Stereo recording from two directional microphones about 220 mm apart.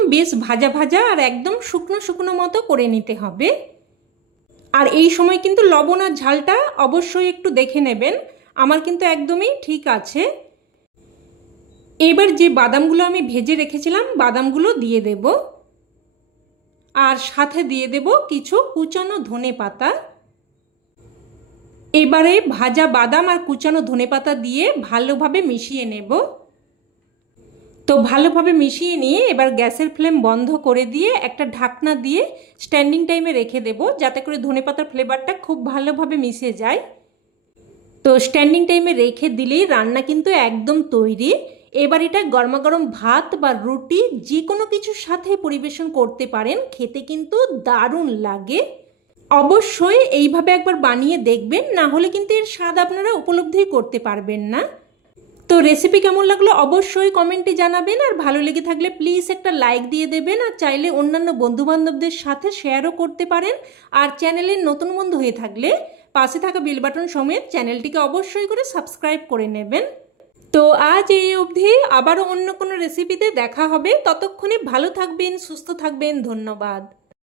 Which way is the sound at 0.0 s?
45° right (ahead or behind).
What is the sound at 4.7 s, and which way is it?
A woman's voice, 45° right (ahead or behind).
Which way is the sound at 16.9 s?
50° right (ahead or behind).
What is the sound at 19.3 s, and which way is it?
A woman's voice, 50° right (ahead or behind).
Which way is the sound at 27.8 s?
45° right (ahead or behind).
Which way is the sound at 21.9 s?
45° right (ahead or behind).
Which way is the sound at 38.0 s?
45° right (ahead or behind).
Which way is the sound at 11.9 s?
50° right (ahead or behind).